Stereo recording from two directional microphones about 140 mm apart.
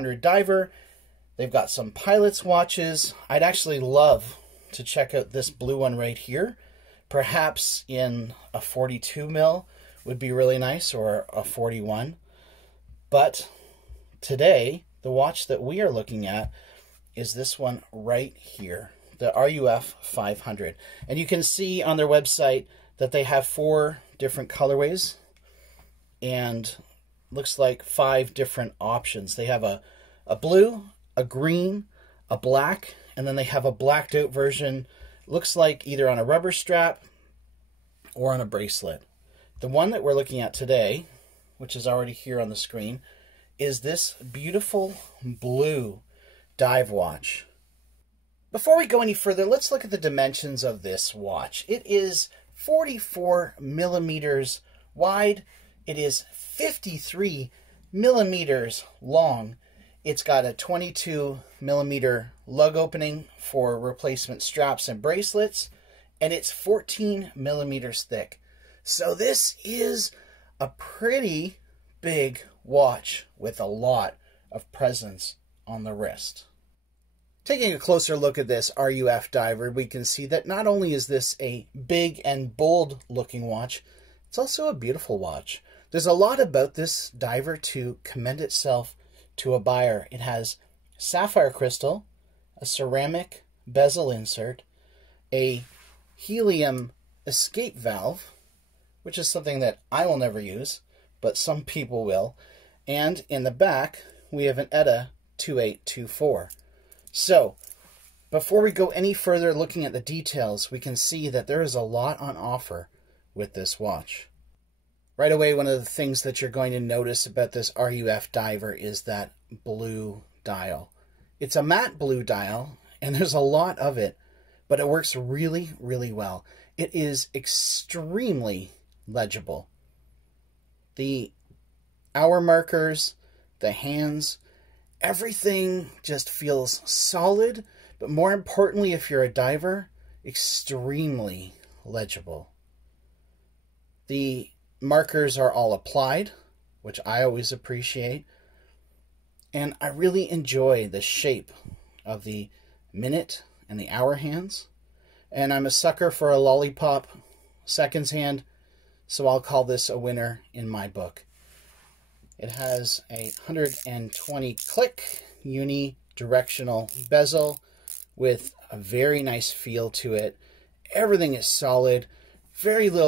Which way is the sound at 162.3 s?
40° right (ahead or behind).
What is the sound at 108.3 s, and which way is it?
Speech, 35° right (ahead or behind).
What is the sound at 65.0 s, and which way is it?
Speech, 40° right (ahead or behind).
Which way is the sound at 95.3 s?
35° right (ahead or behind).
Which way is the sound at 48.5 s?
30° right (ahead or behind).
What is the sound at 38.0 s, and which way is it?
Speech, 40° right (ahead or behind).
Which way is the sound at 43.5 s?
40° right (ahead or behind).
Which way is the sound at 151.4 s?
35° right (ahead or behind).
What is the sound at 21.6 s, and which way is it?
Speech, 40° right (ahead or behind).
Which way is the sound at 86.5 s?
25° right (ahead or behind).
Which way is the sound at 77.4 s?
25° right (ahead or behind).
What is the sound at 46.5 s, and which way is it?
Speech, 30° right (ahead or behind).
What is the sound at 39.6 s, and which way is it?
Speech, 40° right (ahead or behind).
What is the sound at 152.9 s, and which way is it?
Speech, 35° right (ahead or behind).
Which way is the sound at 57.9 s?
40° right (ahead or behind).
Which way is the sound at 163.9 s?
35° right (ahead or behind).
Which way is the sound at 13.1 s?
50° right (ahead or behind).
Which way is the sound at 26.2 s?
35° right (ahead or behind).